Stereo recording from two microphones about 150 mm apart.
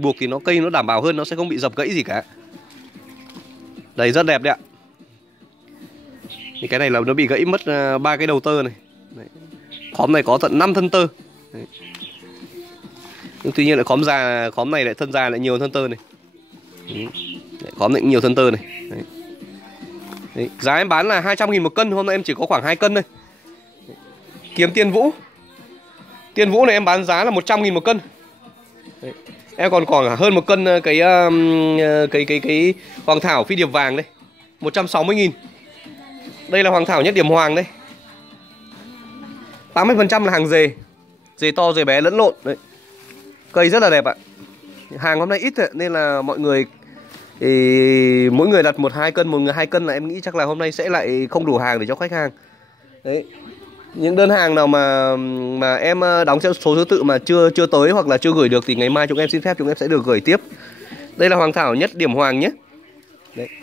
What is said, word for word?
buộc thì nó cây nó đảm bảo hơn, nó sẽ không bị dập gãy gì cả. Đây rất đẹp đấy ạ. Thì cái này là nó bị gãy mất ba cái đầu tơ này. Đấy. Khóm này có tận năm thân tơ. Đấy. Nhưng tuy nhiên lại khóm già, khóm này lại thân già lại nhiều thân tơ này. Đấy. Khóm này cũng nhiều thân tơ này. Đấy. Đấy. Giá em bán là hai trăm nghìn một cân, hôm nay em chỉ có khoảng hai cân thôi. Kiếm tiên vũ. Tiên vũ này em bán giá là một trăm nghìn một cân. Đấy. Em còn còn hơn một cân cái cái cái cái, cái hoàng thảo phi điệp vàng đây, một trăm sáu mươi nghìn. Đây là hoàng thảo nhất điểm hoàng đây. tám mươi phần trăm là hàng dề. Dề to dề bé lẫn lộn đấy. Cây rất là đẹp ạ. Hàng hôm nay ít rồi, nên là mọi người thì mỗi người đặt một hai cân, một người hai cân là em nghĩ chắc là hôm nay sẽ lại không đủ hàng để cho khách hàng. Đấy. Những đơn hàng nào mà mà em đóng theo số thứ tự mà chưa chưa tới hoặc là chưa gửi được thì ngày mai chúng em xin phép chúng em sẽ được gửi tiếp. Đây là hoàng thảo nhất điểm hoàng nhé. Đấy.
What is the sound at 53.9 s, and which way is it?
Speech, 25° left (ahead or behind).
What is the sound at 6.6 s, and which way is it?
Speech, 10° right (ahead or behind).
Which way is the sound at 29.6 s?
5° left (ahead or behind).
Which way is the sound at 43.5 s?
20° left (ahead or behind).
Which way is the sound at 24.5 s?
15° left (ahead or behind).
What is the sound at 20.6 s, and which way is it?
Speech, 5° left (ahead or behind).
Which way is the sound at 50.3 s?
5° left (ahead or behind).